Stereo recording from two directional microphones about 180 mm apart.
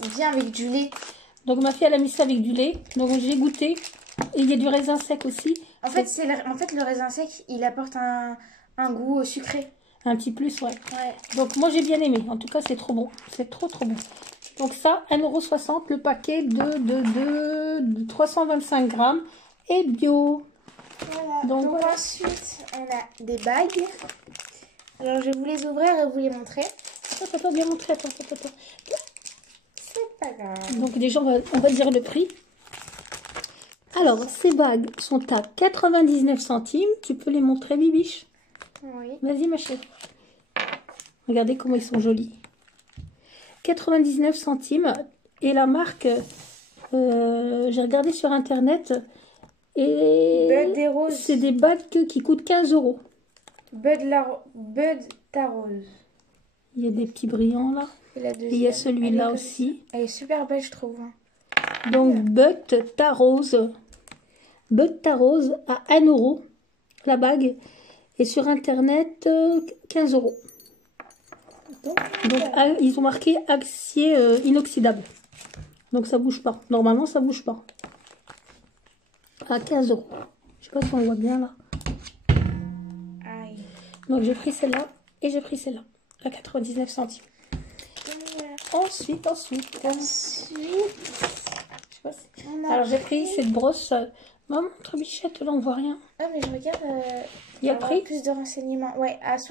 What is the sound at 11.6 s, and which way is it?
Speech, 40° left (ahead or behind).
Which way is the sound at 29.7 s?
45° right (ahead or behind).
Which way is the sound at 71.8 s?
5° left (ahead or behind).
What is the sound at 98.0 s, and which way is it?
A woman's voice, 50° right (ahead or behind).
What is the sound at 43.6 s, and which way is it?
Speech, 40° left (ahead or behind).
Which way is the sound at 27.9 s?
40° left (ahead or behind).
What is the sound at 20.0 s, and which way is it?
Speech, 45° left (ahead or behind).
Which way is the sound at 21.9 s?
45° right (ahead or behind).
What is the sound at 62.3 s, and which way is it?
Speech, 40° left (ahead or behind).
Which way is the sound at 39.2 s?
35° left (ahead or behind).